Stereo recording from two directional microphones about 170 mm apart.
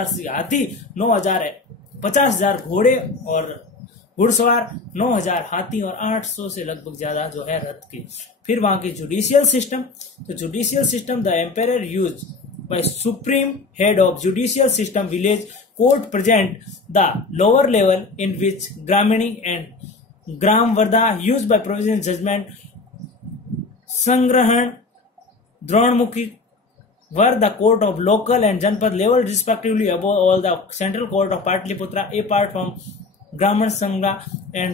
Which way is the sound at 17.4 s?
45° left (ahead or behind).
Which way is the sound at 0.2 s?
45° left (ahead or behind).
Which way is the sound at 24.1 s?
45° left (ahead or behind).